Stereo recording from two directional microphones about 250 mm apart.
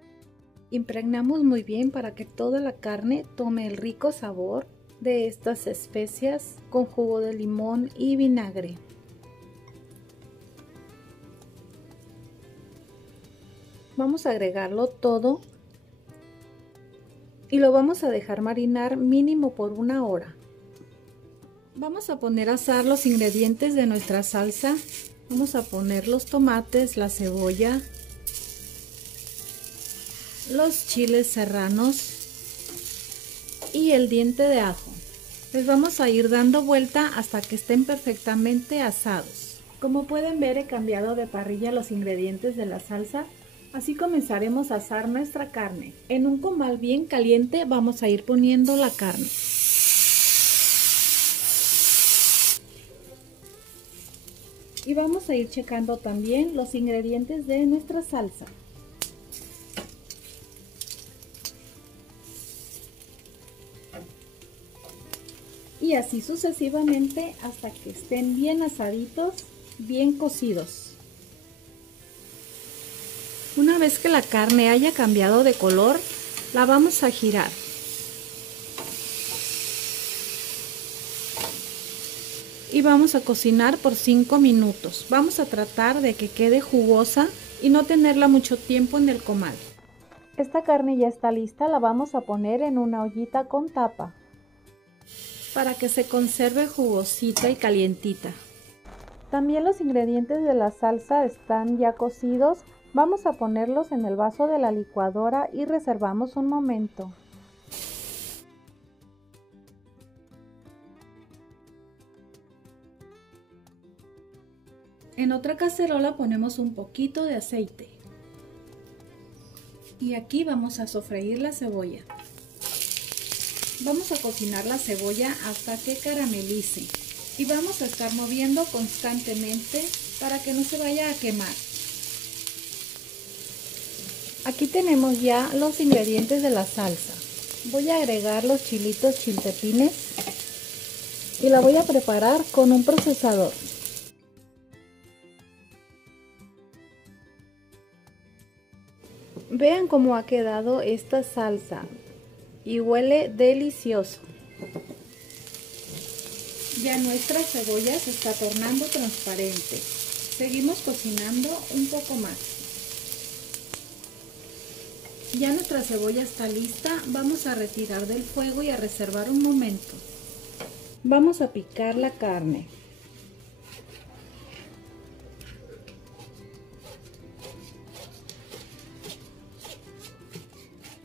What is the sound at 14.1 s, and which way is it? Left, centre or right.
Speech, centre.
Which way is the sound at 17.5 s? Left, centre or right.
Centre.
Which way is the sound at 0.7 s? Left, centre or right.
Centre.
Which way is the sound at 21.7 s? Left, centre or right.
Right.